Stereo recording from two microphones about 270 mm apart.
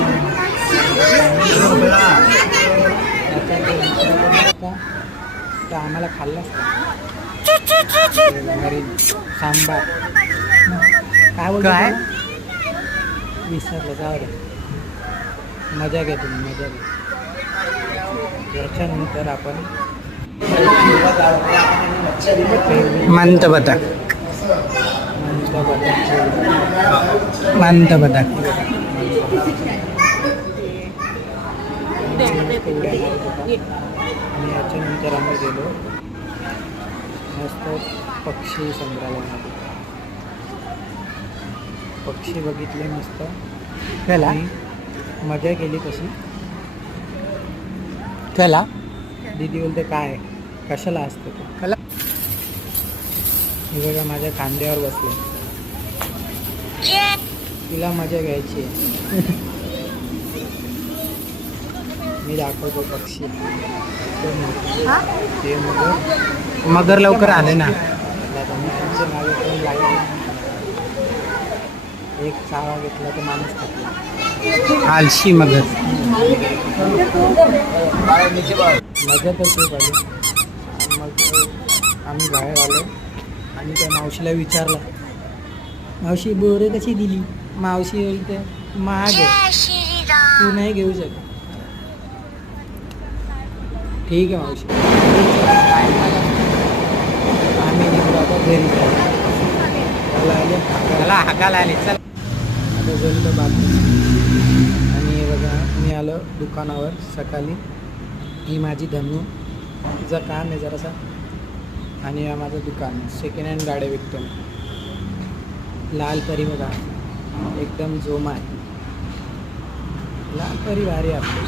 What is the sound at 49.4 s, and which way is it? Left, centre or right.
Speech, centre.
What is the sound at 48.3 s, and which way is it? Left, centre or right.
Speech, centre.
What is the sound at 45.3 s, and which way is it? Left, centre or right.
Speech, centre.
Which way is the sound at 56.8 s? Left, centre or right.
Centre.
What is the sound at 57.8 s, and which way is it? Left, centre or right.
Speech, centre.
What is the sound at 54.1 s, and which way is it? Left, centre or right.
Speech, centre.